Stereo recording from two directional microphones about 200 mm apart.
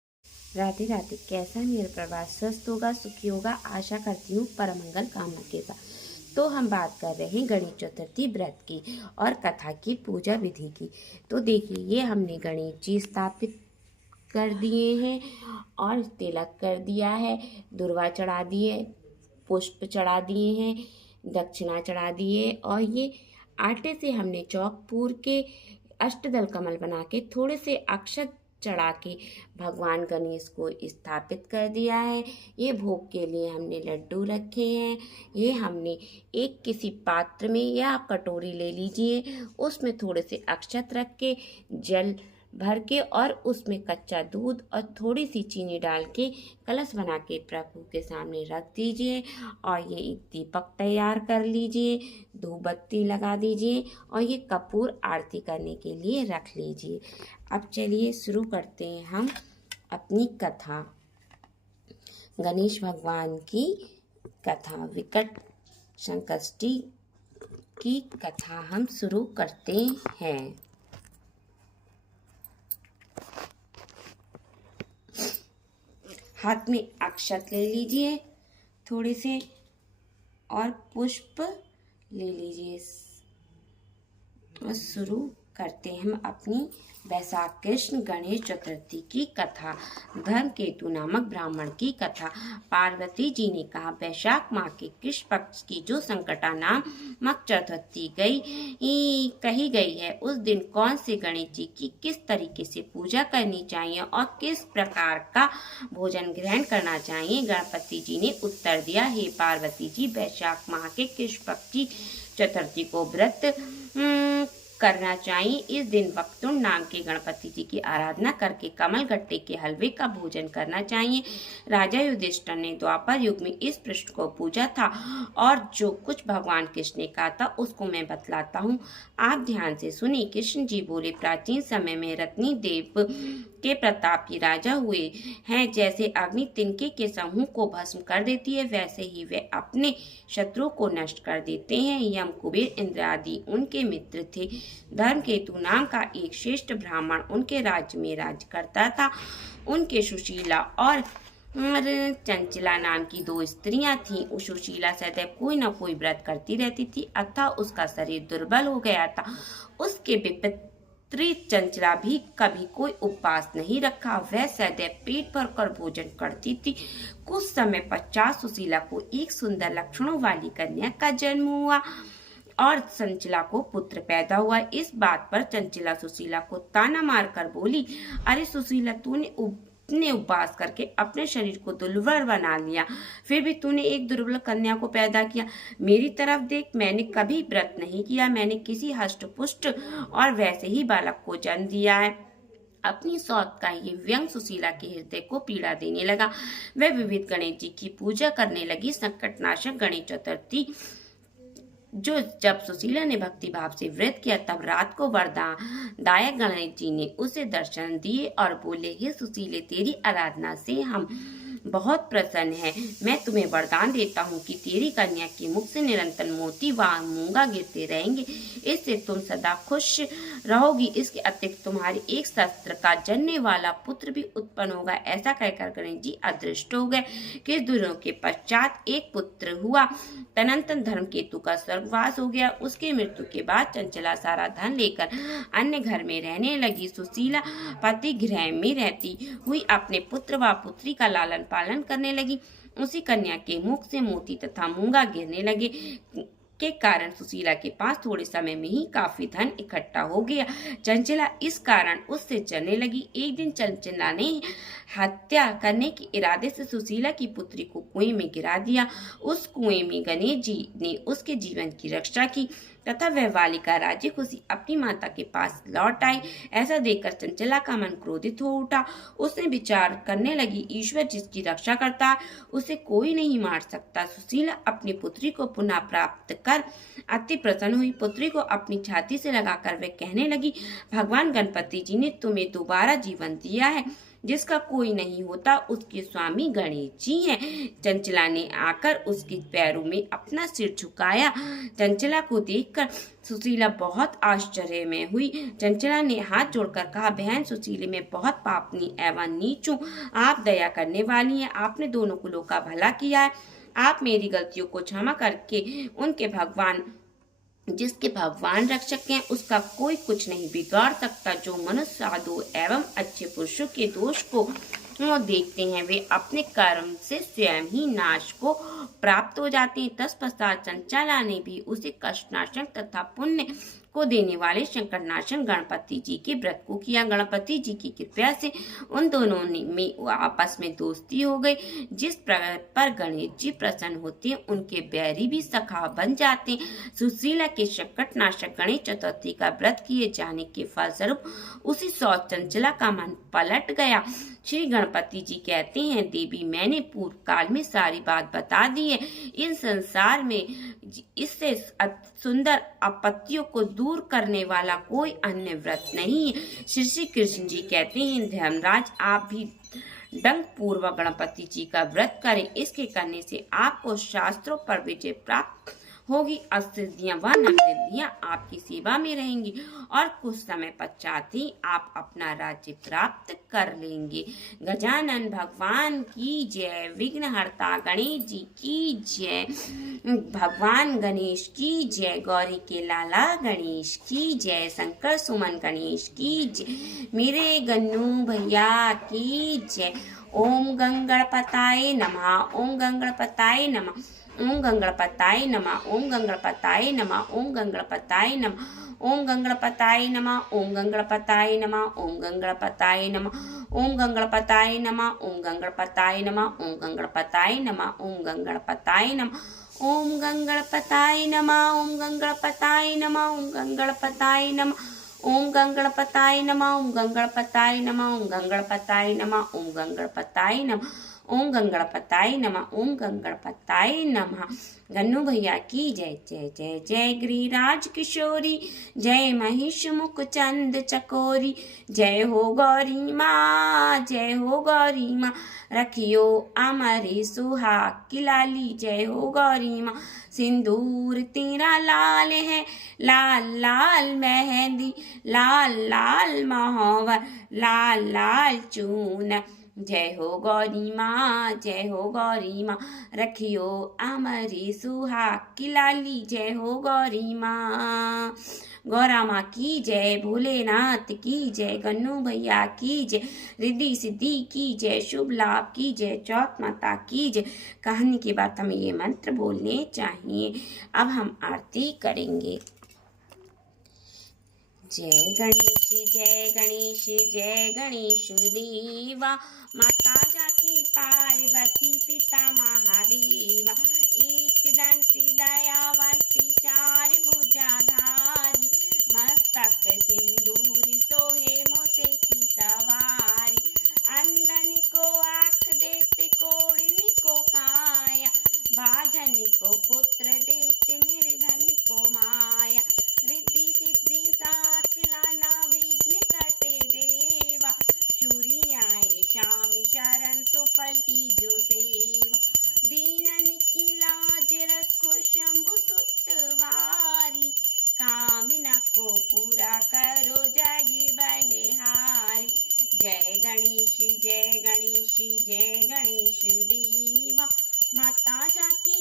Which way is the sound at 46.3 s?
5° right (ahead or behind).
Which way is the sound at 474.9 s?
20° left (ahead or behind).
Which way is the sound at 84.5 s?
10° left (ahead or behind).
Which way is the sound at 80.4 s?
10° left (ahead or behind).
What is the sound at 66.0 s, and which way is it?
Speech, 20° left (ahead or behind).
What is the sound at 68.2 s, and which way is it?
Speech, 25° left (ahead or behind).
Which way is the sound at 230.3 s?
5° left (ahead or behind).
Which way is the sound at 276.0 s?
5° left (ahead or behind).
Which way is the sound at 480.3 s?
10° left (ahead or behind).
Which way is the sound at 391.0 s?
10° left (ahead or behind).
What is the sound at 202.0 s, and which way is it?
Speech, 5° left (ahead or behind).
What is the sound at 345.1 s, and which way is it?
A woman's voice, 10° left (ahead or behind).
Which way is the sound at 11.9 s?
Centre (ahead or behind).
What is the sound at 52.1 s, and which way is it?
A woman's voice, 10° right (ahead or behind).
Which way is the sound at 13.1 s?
15° right (ahead or behind).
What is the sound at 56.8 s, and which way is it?
Speech, 20° left (ahead or behind).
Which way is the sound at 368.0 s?
5° left (ahead or behind).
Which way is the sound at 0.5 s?
10° left (ahead or behind).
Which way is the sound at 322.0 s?
5° left (ahead or behind).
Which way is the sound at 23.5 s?
25° right (ahead or behind).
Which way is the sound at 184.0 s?
5° left (ahead or behind).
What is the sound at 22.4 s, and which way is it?
A woman's voice, 20° right (ahead or behind).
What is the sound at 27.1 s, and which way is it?
A woman's voice, 25° right (ahead or behind).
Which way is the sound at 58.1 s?
15° left (ahead or behind).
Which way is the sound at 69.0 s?
20° left (ahead or behind).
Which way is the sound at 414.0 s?
10° left (ahead or behind).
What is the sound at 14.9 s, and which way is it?
A woman's voice, 20° right (ahead or behind).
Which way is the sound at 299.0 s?
5° left (ahead or behind).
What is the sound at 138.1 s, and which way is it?
A woman's voice, 5° left (ahead or behind).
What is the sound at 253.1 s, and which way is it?
A woman's voice, 5° left (ahead or behind).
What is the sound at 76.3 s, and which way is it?
Speech, 15° left (ahead or behind).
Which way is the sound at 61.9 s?
15° left (ahead or behind).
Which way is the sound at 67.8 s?
40° left (ahead or behind).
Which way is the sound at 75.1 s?
20° left (ahead or behind).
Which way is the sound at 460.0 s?
15° left (ahead or behind).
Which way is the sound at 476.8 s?
20° left (ahead or behind).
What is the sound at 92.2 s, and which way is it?
A woman's voice, 5° left (ahead or behind).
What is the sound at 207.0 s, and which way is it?
A woman's voice, 5° left (ahead or behind).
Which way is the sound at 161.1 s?
5° left (ahead or behind).